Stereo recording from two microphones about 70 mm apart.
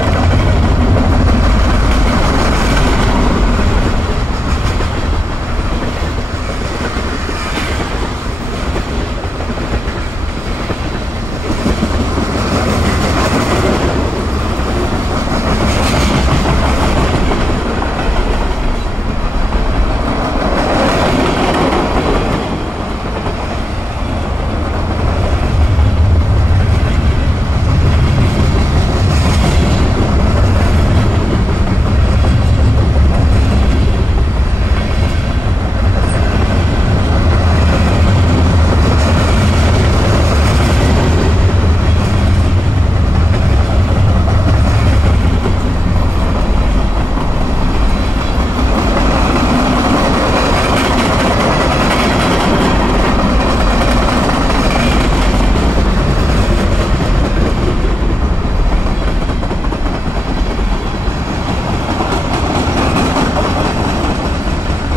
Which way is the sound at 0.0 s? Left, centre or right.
Right.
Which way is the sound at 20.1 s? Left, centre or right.
Right.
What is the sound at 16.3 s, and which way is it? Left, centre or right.
Vehicle, right.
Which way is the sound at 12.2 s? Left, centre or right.
Right.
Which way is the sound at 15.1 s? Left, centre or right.
Right.